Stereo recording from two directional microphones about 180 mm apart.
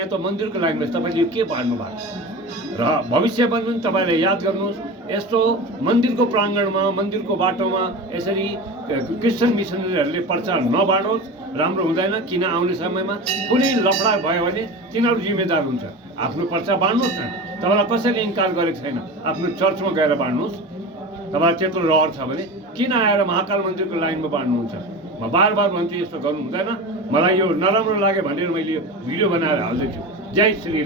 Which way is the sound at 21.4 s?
25° right (ahead or behind).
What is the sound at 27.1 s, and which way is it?
A man's voice, 25° right (ahead or behind).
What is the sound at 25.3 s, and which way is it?
A man's voice, 25° right (ahead or behind).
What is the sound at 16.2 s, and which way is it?
A man's voice, 25° right (ahead or behind).